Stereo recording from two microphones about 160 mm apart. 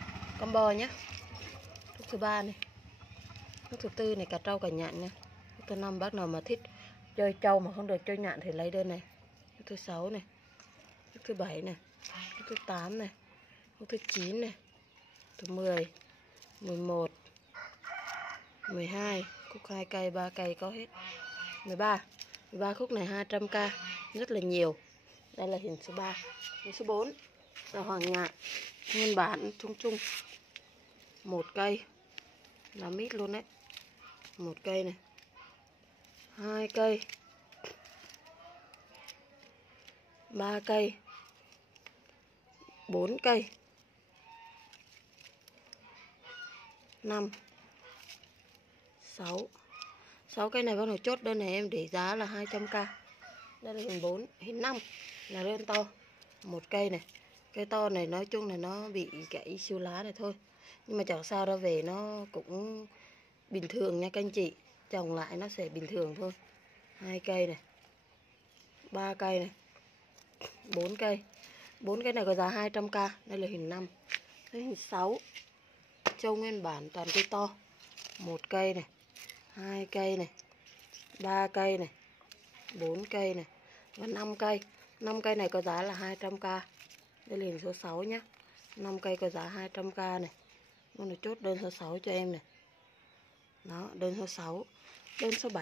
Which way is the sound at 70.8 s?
10° left (ahead or behind).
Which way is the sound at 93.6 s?
10° left (ahead or behind).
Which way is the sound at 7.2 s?
15° right (ahead or behind).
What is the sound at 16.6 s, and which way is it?
Speech, 10° left (ahead or behind).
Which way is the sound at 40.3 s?
5° left (ahead or behind).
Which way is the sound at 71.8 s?
10° left (ahead or behind).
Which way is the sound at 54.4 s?
10° right (ahead or behind).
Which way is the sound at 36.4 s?
Centre (ahead or behind).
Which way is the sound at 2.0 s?
5° left (ahead or behind).